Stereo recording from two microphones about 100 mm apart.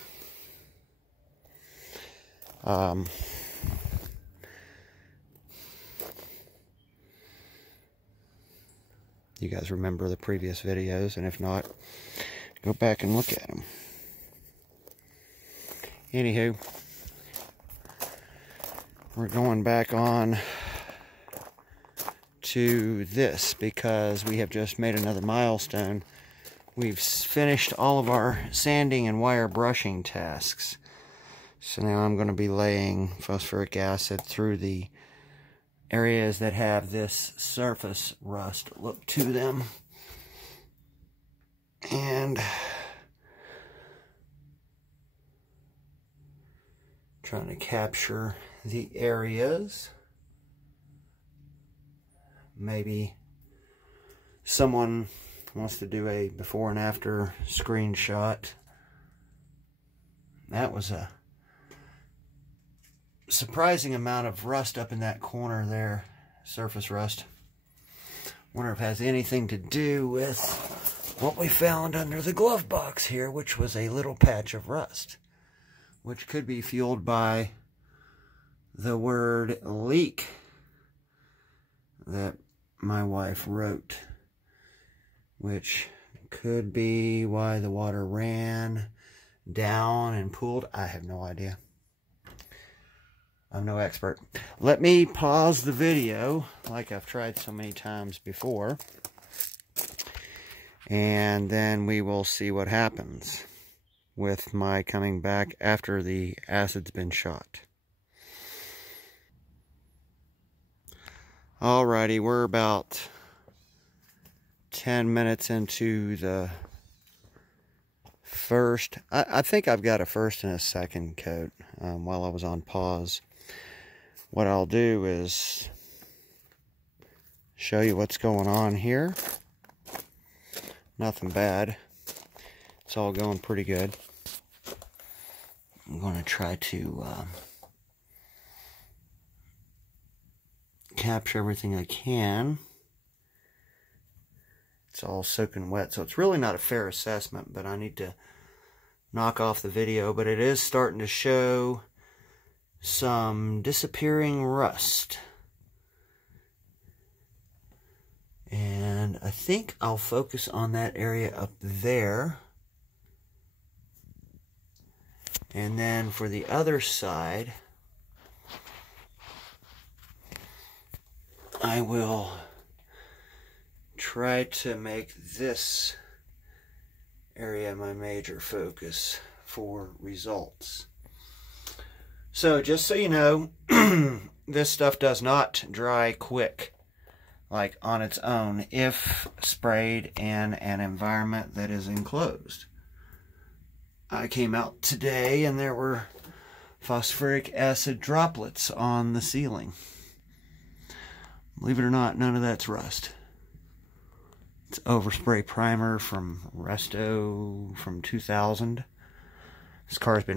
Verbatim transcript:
Um, you guys remember the previous videos, and if not, go back and look at them. Anywho, we're going back on to this because we have just made another milestone. We've finished all of our sanding and wire brushing tasks. So now I'm going to be laying phosphoric acid through the areas that have this surface rust look to them. And trying to capture the areas. Maybe someone wants to do a before and after screenshot. That was a surprising amount of rust up in that corner there, surface rust. Wonder if it has anything to do with what we found under the glove box here, which was a little patch of rust, which could be fueled by the word leak that my wife wrote, which could be why the water ran down and pooled. I have no idea. I'm no expert. Let me pause the video like I've tried so many times before, and then we will see what happens with my coming back after the acid's been shot. Alrighty, we're about ten minutes into the first. I, I think I've got a first and a second coat um, while I was on pause. What I'll do is show you what's going on here. Nothing bad. It's all going pretty good. I'm going to try to uh, capture everything I can. It's all soaking wet, so it's really not a fair assessment, but I need to knock off the video. But it is starting to show some disappearing rust. And I think I'll focus on that area up there. And then for the other side, I will try to make this area my major focus for results. So just so you know, this stuff does not dry quick, like on its own, if sprayed in an environment that is enclosed. I came out today and there were phosphoric acid droplets on the ceiling. Believe it or not, none of that's rust. It's overspray primer from Resto from two thousand. This car's been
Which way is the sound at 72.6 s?
20° right (ahead or behind).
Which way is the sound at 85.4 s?
20° right (ahead or behind).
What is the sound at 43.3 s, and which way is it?
Gasp, 20° right (ahead or behind).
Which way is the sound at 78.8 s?
15° right (ahead or behind).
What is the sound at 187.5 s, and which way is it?
Speech, 15° right (ahead or behind).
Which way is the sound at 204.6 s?
10° left (ahead or behind).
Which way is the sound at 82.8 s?
20° right (ahead or behind).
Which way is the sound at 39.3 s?
5° right (ahead or behind).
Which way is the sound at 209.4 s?
25° right (ahead or behind).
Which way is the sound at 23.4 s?
5° right (ahead or behind).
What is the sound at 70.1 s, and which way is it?
Speech, 20° right (ahead or behind).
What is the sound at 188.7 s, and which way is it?
Speech, 10° right (ahead or behind).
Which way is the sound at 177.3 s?
Centre (ahead or behind).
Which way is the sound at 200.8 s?
10° left (ahead or behind).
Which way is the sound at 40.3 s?
Centre (ahead or behind).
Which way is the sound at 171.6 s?
15° right (ahead or behind).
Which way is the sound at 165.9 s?
10° left (ahead or behind).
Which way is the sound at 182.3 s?
5° left (ahead or behind).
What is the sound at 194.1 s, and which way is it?
Speech, centre (ahead or behind).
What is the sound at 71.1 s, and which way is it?
Speech, 5° left (ahead or behind).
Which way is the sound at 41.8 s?
Centre (ahead or behind).